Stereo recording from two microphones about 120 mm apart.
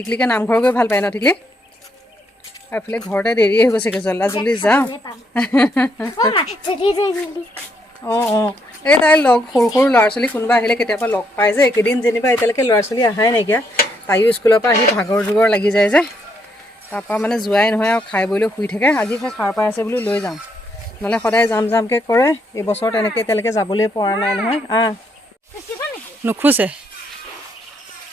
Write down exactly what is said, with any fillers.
টিকলিকে নামঘৰ গৈ ভাল পায় ন টিকলি? এফালে ঘৰতে দেৰি হৈ গৈছেগে, জল্দা জল্দি যাওঁ। অঁ অঁ এই তাই লগ সৰু সৰু ল'ৰা ছোৱালী কোনোবা আহিলে কেতিয়াবা লগ পায় যে, একেদিন যেনিবা এতিয়ালৈকে ল'ৰা ছোৱালী অহাই নাইকিয়া। তাইও স্কুলৰ পৰা আহি ভাগৰ জুগৰ লাগি যায় যে, তাৰপৰা মানে যোৱাই নহয় আৰু খাই বৈ লৈ শুই থাকে। আজি সেই সাৰ পাই আছে বুলি লৈ যাওঁ, নহ'লে সদায় যাম যামকৈ কৰে। এইবছৰ তেনেকৈ এতিয়ালৈকে যাবলৈ পৰা নাই নহয়। আহ নোখোজে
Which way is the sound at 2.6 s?
20° left (ahead or behind).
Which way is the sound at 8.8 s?
10° left (ahead or behind).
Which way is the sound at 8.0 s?
25° left (ahead or behind).